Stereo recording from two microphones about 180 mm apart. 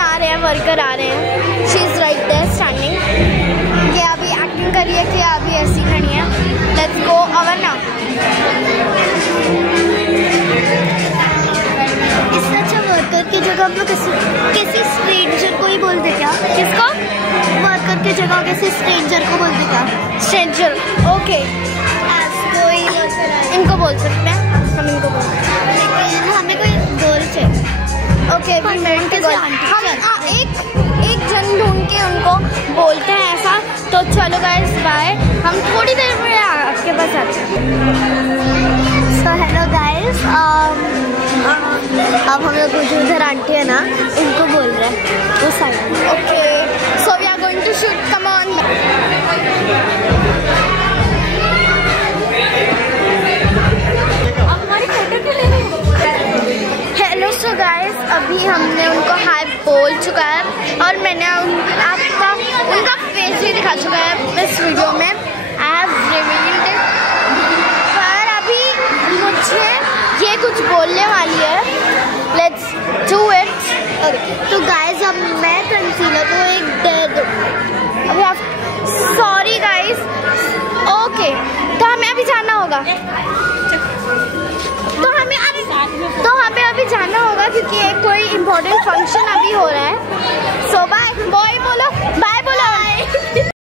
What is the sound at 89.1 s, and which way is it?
Speech, 5° right (ahead or behind).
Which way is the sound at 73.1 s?
5° left (ahead or behind).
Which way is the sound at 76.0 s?
25° right (ahead or behind).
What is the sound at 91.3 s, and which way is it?
A child's voice, 25° left (ahead or behind).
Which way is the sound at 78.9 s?
10° left (ahead or behind).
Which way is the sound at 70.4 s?
5° left (ahead or behind).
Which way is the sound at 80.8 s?
25° right (ahead or behind).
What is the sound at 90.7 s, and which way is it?
Speech, 15° left (ahead or behind).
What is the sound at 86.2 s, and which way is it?
Chatter, 5° right (ahead or behind).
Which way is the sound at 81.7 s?
Centre (ahead or behind).